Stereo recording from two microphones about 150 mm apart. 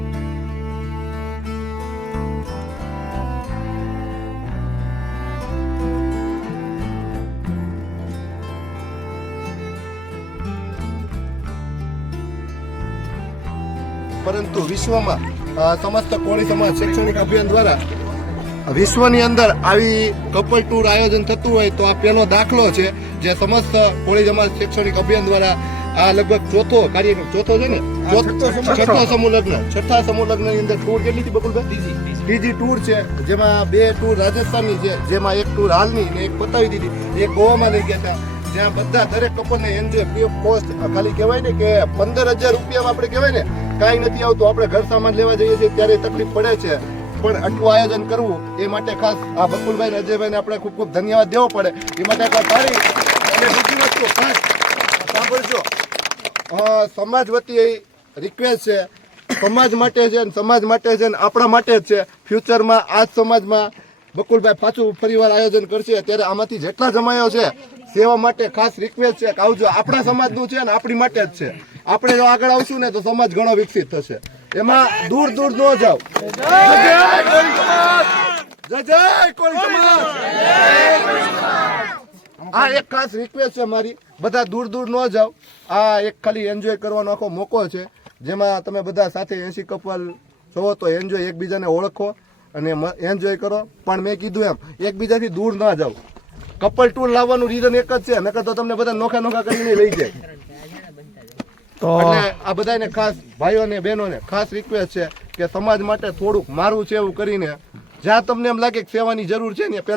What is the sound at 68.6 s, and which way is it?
Speech, 50° right (ahead or behind).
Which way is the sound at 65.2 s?
85° left.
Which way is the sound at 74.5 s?
80° right.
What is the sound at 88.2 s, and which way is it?
A man's voice, 25° left (ahead or behind).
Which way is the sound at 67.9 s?
25° right (ahead or behind).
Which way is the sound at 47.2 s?
Centre (ahead or behind).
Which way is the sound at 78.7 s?
50° right (ahead or behind).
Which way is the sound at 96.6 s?
Centre (ahead or behind).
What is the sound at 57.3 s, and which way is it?
Speech, 15° right (ahead or behind).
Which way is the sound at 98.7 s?
Centre (ahead or behind).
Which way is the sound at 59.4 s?
40° left (ahead or behind).